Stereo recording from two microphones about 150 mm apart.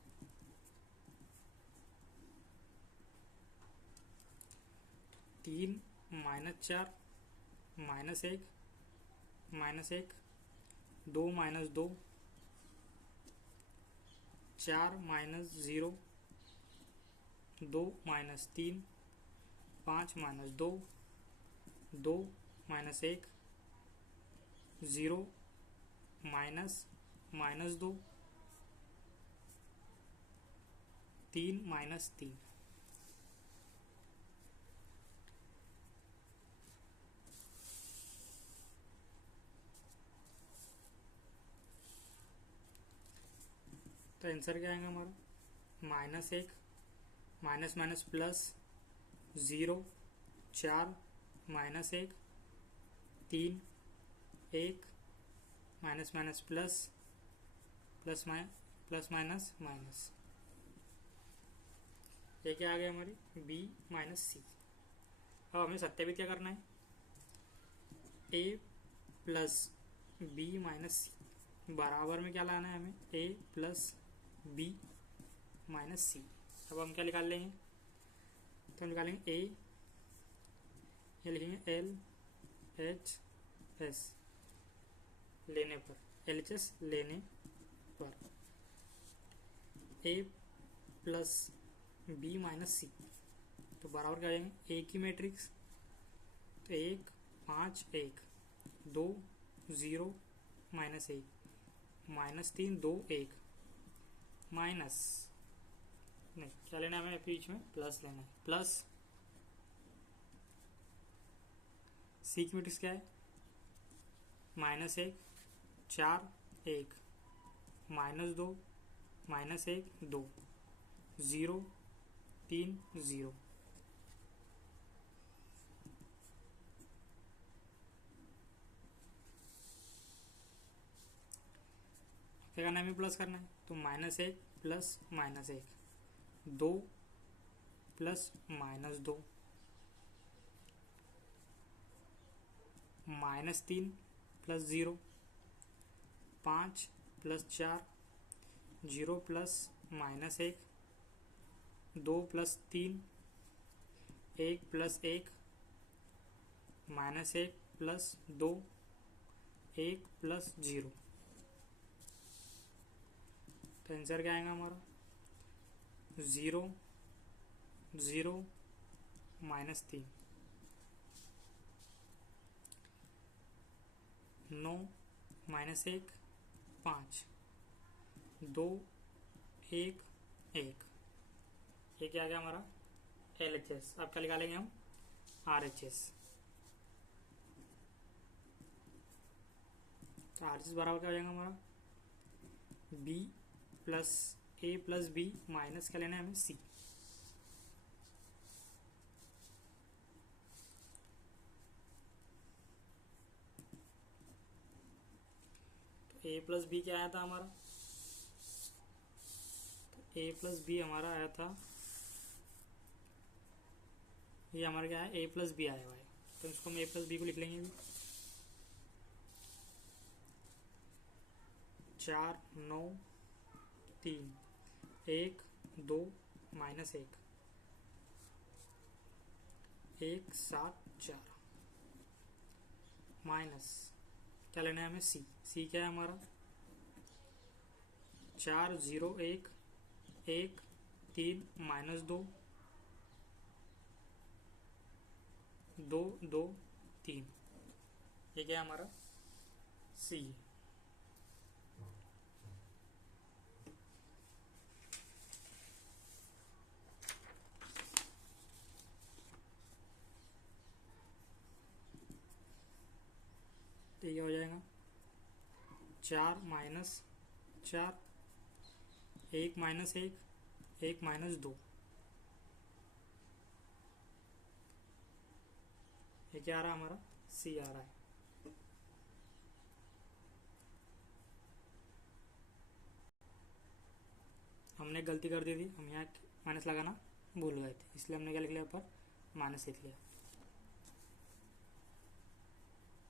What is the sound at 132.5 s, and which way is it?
Speech, 60° left (ahead or behind).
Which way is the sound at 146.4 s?
60° left (ahead or behind).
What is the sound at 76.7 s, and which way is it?
Speech, 50° left (ahead or behind).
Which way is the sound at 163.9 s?
65° left (ahead or behind).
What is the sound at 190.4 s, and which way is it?
Speech, 65° left (ahead or behind).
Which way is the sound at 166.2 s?
65° left (ahead or behind).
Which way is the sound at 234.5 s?
65° left (ahead or behind).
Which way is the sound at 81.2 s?
90° left.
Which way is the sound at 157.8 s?
55° left (ahead or behind).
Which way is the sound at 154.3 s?
65° left (ahead or behind).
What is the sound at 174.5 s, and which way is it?
Speech, 75° left (ahead or behind).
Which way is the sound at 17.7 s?
65° left (ahead or behind).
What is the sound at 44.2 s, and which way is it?
Speech, 75° left (ahead or behind).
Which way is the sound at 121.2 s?
55° left (ahead or behind).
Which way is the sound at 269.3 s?
75° left (ahead or behind).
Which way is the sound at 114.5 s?
60° left (ahead or behind).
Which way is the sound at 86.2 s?
85° left.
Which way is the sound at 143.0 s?
60° left (ahead or behind).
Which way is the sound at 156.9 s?
60° left (ahead or behind).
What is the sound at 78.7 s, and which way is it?
Speech, 80° left.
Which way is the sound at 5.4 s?
75° left (ahead or behind).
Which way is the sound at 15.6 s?
85° left.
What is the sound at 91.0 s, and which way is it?
Speech, 75° left (ahead or behind).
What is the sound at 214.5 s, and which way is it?
Speech, 55° left (ahead or behind).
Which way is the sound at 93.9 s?
80° left.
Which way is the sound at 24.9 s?
70° left (ahead or behind).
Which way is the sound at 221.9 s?
70° left (ahead or behind).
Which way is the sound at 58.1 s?
70° left (ahead or behind).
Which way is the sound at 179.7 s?
60° left (ahead or behind).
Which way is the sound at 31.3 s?
65° left (ahead or behind).